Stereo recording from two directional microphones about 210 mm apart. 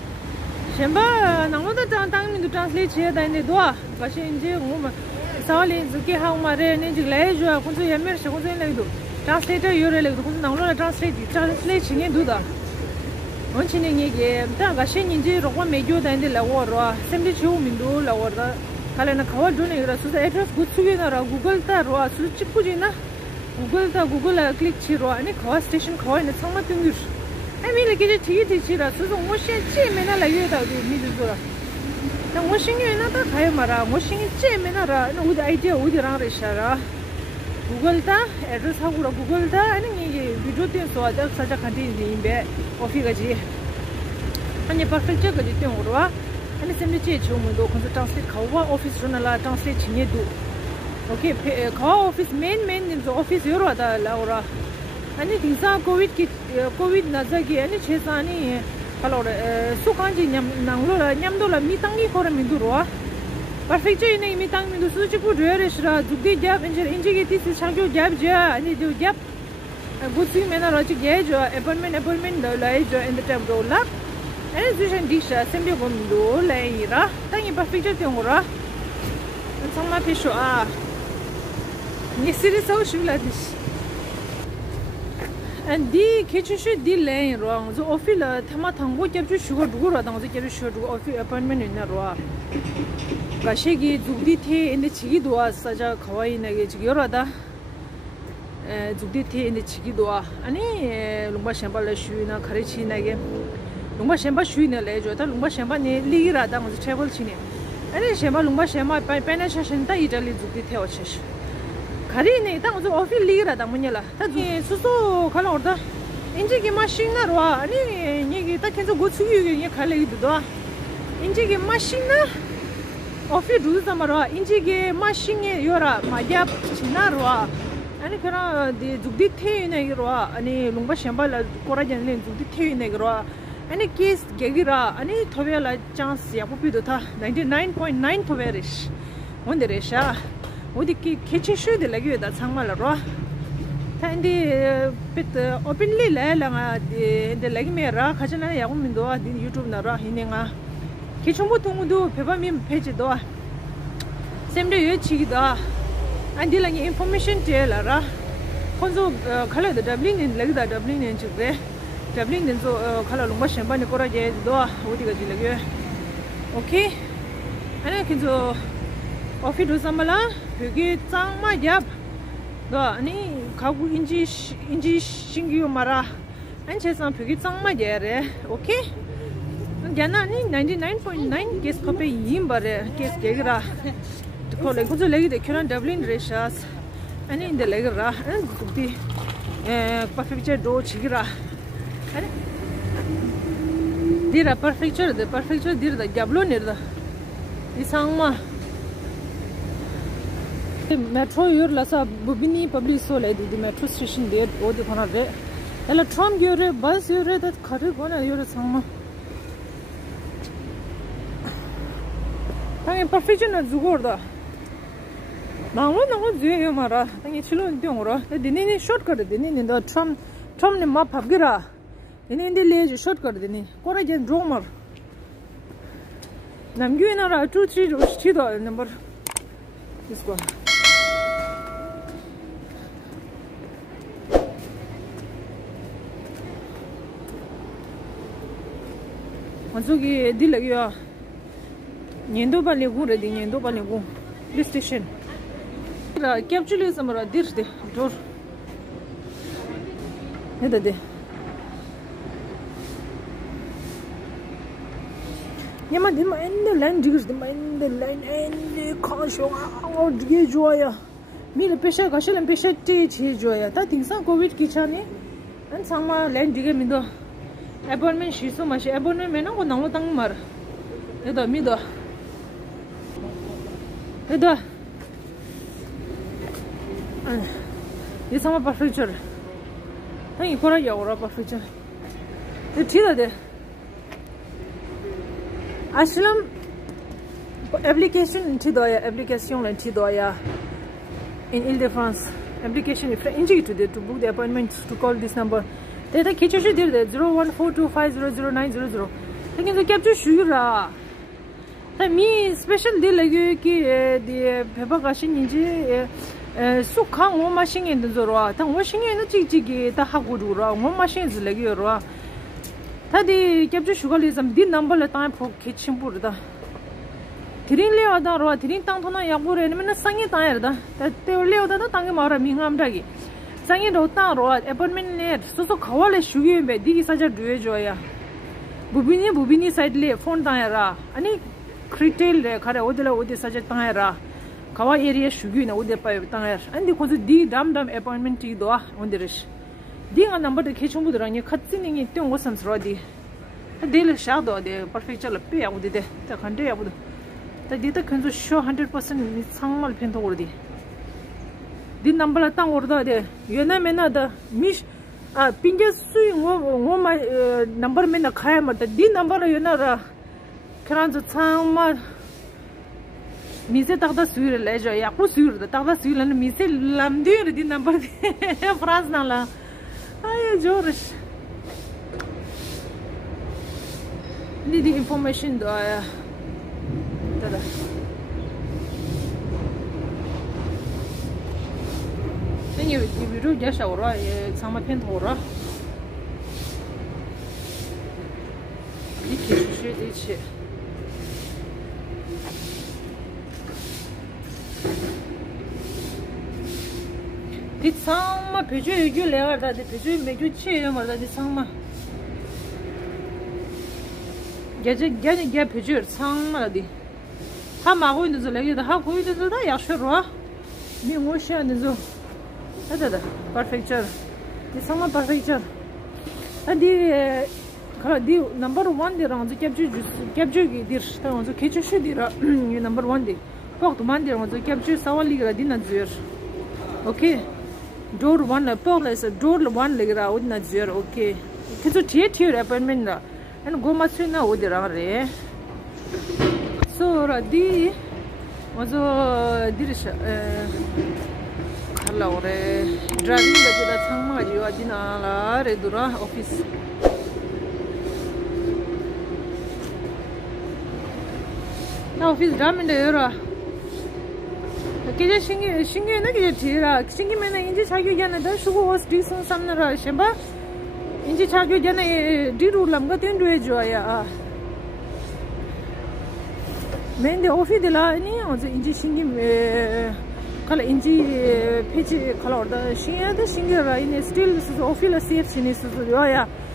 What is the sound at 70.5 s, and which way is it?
Speech, 5° right (ahead or behind).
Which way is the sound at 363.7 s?
5° left (ahead or behind).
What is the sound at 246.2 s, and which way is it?
A woman's voice, centre (ahead or behind).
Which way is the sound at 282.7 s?
10° left (ahead or behind).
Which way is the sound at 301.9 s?
5° left (ahead or behind).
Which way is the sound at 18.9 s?
5° right (ahead or behind).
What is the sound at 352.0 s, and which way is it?
Speech, 5° left (ahead or behind).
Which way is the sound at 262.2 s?
20° left (ahead or behind).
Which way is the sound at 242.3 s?
10° left (ahead or behind).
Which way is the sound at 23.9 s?
5° right (ahead or behind).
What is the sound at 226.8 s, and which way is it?
Speech, 10° left (ahead or behind).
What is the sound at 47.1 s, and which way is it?
Speech, 5° right (ahead or behind).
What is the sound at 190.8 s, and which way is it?
Speech, 5° left (ahead or behind).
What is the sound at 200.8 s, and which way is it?
Speech, 20° left (ahead or behind).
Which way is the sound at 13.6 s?
5° right (ahead or behind).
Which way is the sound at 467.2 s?
10° left (ahead or behind).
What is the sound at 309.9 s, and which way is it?
Speech, 5° left (ahead or behind).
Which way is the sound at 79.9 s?
Centre (ahead or behind).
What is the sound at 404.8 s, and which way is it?
Speech, 5° left (ahead or behind).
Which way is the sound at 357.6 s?
10° left (ahead or behind).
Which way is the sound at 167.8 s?
Centre (ahead or behind).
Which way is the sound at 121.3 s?
5° left (ahead or behind).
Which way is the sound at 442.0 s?
Centre (ahead or behind).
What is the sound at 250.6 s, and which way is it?
A woman's voice, 15° left (ahead or behind).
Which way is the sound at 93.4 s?
Centre (ahead or behind).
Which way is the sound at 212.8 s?
10° left (ahead or behind).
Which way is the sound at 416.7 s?
10° left (ahead or behind).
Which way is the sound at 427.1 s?
5° left (ahead or behind).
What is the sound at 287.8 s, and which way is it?
Speech, 15° left (ahead or behind).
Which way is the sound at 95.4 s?
Centre (ahead or behind).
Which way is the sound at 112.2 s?
5° right (ahead or behind).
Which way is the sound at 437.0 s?
5° left (ahead or behind).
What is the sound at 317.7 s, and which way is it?
Speech, 5° left (ahead or behind).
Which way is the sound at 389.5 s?
55° right (ahead or behind).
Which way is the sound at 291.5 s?
10° left (ahead or behind).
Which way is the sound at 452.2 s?
5° left (ahead or behind).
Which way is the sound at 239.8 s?
10° left (ahead or behind).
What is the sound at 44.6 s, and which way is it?
Speech, 5° right (ahead or behind).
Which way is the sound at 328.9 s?
10° left (ahead or behind).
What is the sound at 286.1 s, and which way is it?
Speech, 10° left (ahead or behind).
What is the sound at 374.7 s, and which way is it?
Speech, 5° left (ahead or behind).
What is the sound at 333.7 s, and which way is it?
Speech, 10° left (ahead or behind).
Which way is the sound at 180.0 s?
5° left (ahead or behind).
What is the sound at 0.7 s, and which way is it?
Speech, 5° right (ahead or behind).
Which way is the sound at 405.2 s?
5° left (ahead or behind).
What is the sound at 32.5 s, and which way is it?
Speech, 5° right (ahead or behind).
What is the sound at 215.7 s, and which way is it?
Speech, 10° left (ahead or behind).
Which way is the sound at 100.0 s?
5° right (ahead or behind).